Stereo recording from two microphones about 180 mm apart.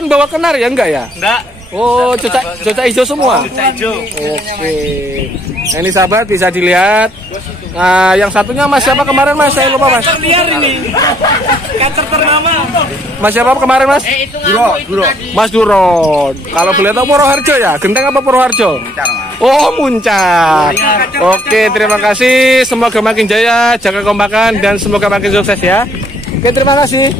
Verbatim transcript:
Bawa kenar ya enggak ya? Enggak. Oh, cuca cuca hijau semua. Cuca hijau. Oke. Nah, ini sahabat bisa dilihat. Nah, yang satunya Mas siapa kemarin Mas? Saya lupa Mas. Liar ini. Kacer ternama. Mas siapa kemarin Mas? Eh, itu Duro, Duro. Mas Duro. Kalau boleh tahu Purwoharjo ya? Genteng apa Purwoharjo? Muncar, Mas. Oh, Muncar. Oke, terima kasih. Semoga makin jaya, jaga kompakan dan semoga makin sukses ya. Oke, terima kasih.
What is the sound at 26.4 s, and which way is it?
Speech, 20° left (ahead or behind).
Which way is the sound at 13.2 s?
10° right (ahead or behind).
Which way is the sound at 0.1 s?
5° right (ahead or behind).